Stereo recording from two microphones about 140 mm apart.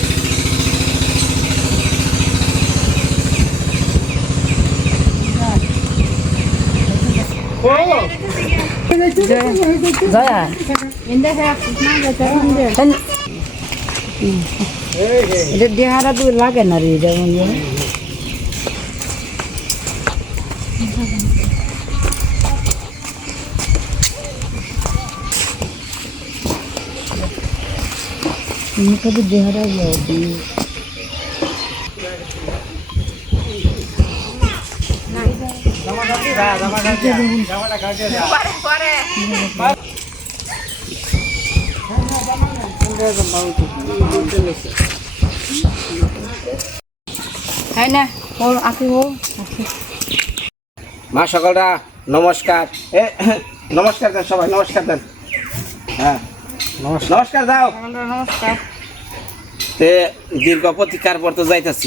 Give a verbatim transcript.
Zaya. এটা দেহারা তো লাগে না রে যেমন দেহারা মা সকলরা নমস্কার। এ নমস্কার দেন সবাই, নমস্কার দেন। হ্যাঁ নমস্কার, যাও নমস্কার। তে দীর্ঘ প্রতীক্ষার পর তো যাইতেছি।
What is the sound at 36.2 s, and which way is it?
Speech, 10° left (ahead or behind).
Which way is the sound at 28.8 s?
35° right (ahead or behind).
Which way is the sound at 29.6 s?
5° right (ahead or behind).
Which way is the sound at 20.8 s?
5° right (ahead or behind).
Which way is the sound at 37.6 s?
20° left (ahead or behind).